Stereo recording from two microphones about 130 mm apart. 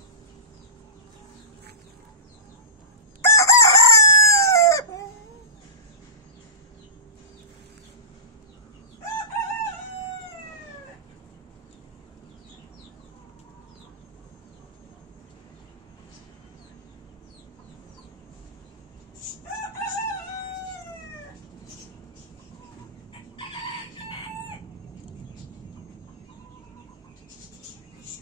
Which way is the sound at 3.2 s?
20° left (ahead or behind).